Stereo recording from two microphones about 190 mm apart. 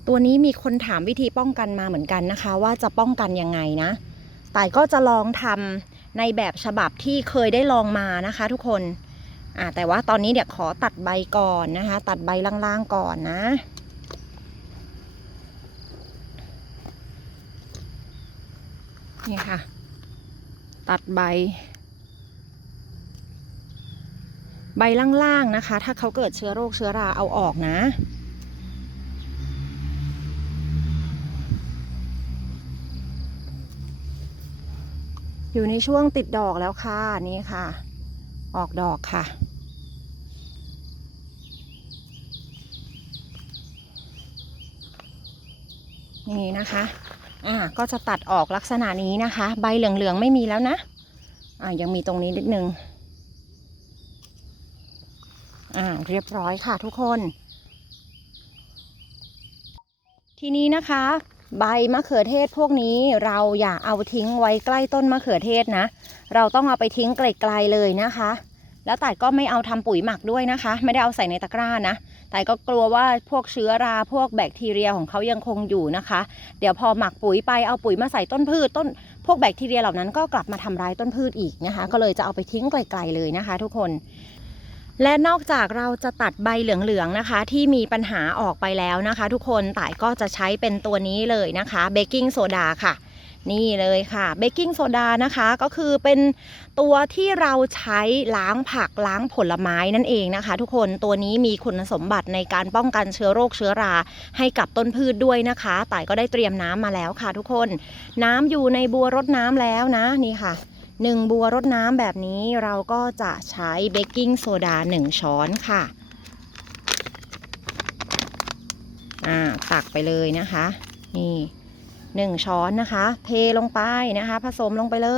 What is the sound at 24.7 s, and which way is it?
Speech, 60° right (ahead or behind).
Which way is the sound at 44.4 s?
45° left (ahead or behind).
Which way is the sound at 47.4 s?
25° right (ahead or behind).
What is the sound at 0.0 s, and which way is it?
A woman's voice, 50° right (ahead or behind).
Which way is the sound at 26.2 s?
35° right (ahead or behind).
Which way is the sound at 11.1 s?
25° right (ahead or behind).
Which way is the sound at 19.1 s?
15° right (ahead or behind).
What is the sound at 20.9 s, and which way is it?
Speech, 60° right (ahead or behind).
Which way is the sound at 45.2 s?
15° left (ahead or behind).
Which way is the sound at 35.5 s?
15° right (ahead or behind).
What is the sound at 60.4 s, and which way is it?
Speech, 5° left (ahead or behind).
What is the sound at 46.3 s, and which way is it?
Speech, 50° right (ahead or behind).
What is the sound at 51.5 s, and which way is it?
Speech, 20° right (ahead or behind).